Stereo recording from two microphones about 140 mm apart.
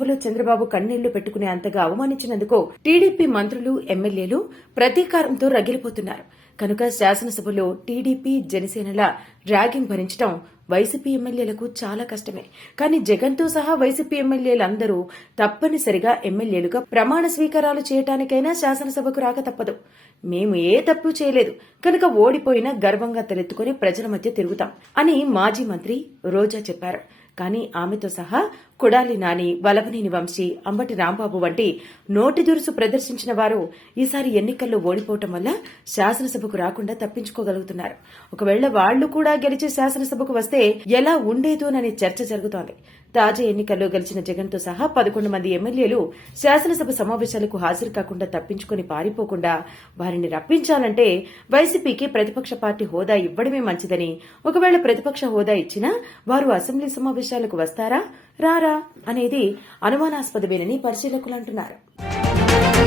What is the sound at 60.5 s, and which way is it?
A woman's voice, 40° left (ahead or behind).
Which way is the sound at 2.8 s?
Centre (ahead or behind).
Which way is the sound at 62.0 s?
Centre (ahead or behind).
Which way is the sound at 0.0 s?
15° left (ahead or behind).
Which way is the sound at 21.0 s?
Centre (ahead or behind).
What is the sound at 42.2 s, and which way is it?
A woman's voice, centre (ahead or behind).